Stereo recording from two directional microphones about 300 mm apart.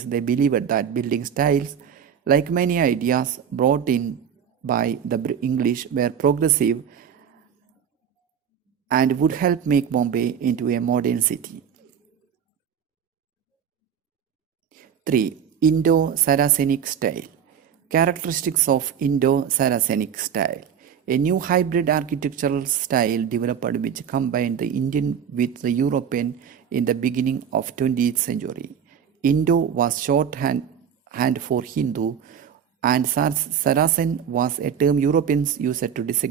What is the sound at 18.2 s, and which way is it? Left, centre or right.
Speech, right.